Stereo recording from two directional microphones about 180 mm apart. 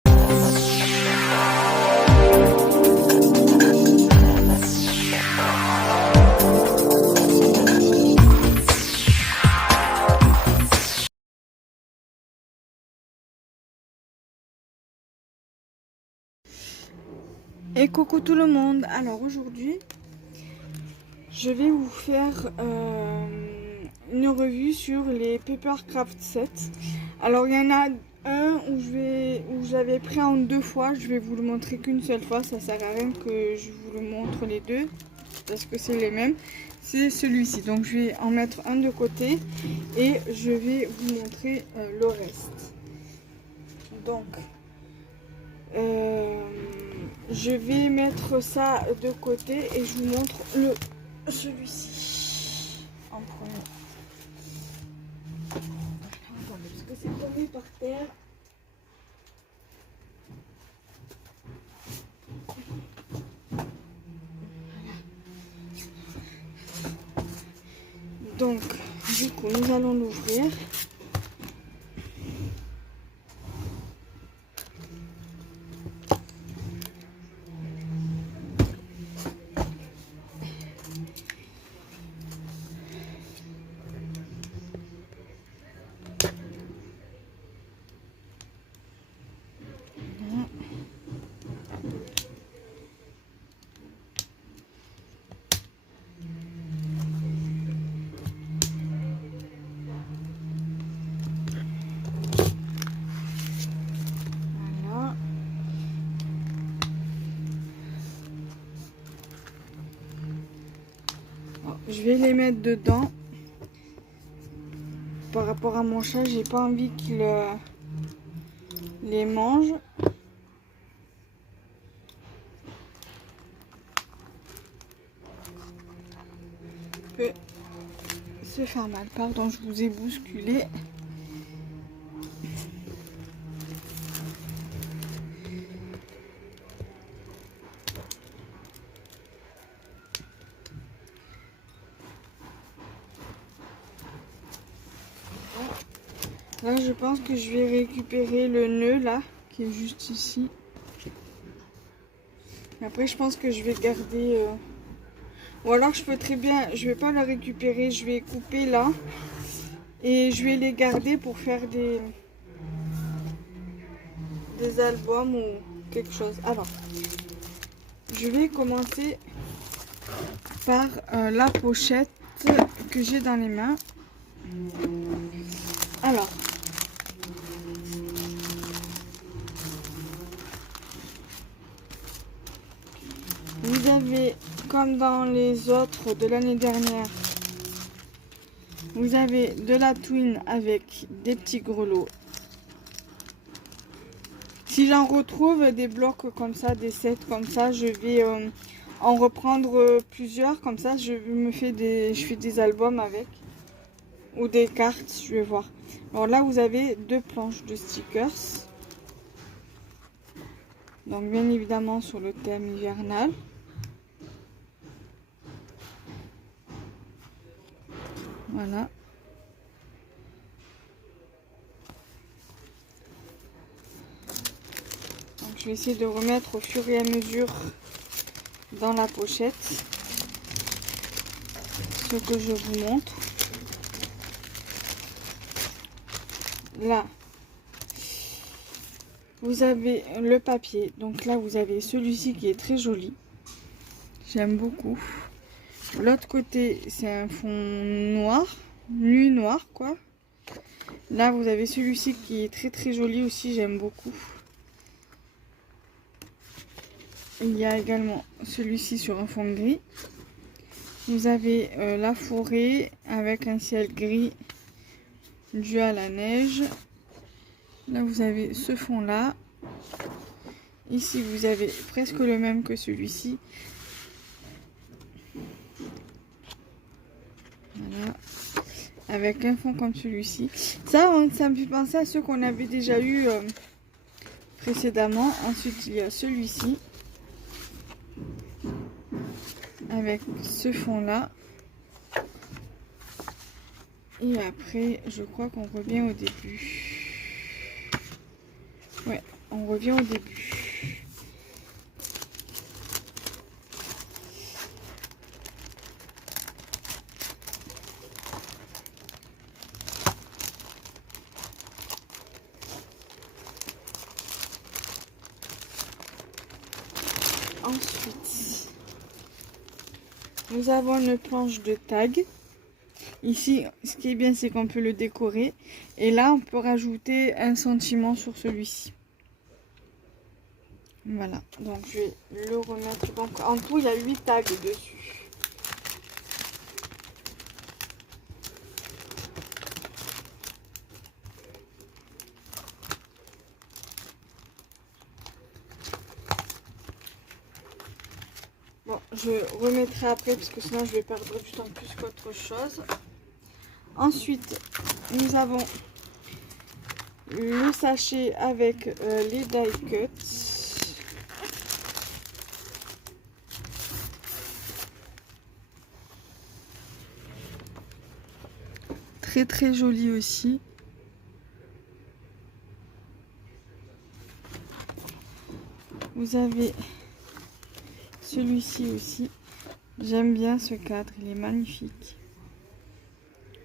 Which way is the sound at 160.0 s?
50° right (ahead or behind).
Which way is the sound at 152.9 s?
50° right (ahead or behind).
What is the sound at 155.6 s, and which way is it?
Speech, 45° right (ahead or behind).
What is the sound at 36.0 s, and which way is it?
Speech, 50° right (ahead or behind).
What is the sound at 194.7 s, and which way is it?
Speech, 45° right (ahead or behind).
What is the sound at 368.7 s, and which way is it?
Speech, 55° right (ahead or behind).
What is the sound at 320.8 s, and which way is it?
Speech, 40° right (ahead or behind).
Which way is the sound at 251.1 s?
50° right (ahead or behind).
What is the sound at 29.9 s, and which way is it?
Speech, 40° right (ahead or behind).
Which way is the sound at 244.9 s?
60° right (ahead or behind).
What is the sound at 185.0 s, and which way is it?
Speech, 35° right (ahead or behind).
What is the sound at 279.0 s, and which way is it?
A woman's voice, 50° right (ahead or behind).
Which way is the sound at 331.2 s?
45° right (ahead or behind).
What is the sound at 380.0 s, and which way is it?
Speech, 45° right (ahead or behind).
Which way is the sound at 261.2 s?
55° right (ahead or behind).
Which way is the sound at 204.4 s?
40° right (ahead or behind).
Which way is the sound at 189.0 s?
45° right (ahead or behind).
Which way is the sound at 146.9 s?
50° right (ahead or behind).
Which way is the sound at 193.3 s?
15° left (ahead or behind).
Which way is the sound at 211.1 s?
45° right (ahead or behind).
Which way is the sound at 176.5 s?
10° left (ahead or behind).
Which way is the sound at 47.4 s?
45° right (ahead or behind).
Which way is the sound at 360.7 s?
5° right (ahead or behind).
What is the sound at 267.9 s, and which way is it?
A woman's voice, 55° right (ahead or behind).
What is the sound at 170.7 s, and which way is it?
Speech, 55° right (ahead or behind).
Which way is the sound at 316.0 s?
5° left (ahead or behind).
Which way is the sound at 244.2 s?
60° right (ahead or behind).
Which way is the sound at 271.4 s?
55° right (ahead or behind).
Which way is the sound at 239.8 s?
45° right (ahead or behind).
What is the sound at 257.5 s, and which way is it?
Speech, 50° right (ahead or behind).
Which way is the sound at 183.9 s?
45° right (ahead or behind).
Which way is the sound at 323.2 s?
45° right (ahead or behind).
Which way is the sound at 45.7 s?
45° right (ahead or behind).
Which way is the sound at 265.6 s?
50° right (ahead or behind).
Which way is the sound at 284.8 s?
45° right (ahead or behind).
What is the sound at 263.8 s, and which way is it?
A woman's voice, 50° right (ahead or behind).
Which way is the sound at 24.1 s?
40° right (ahead or behind).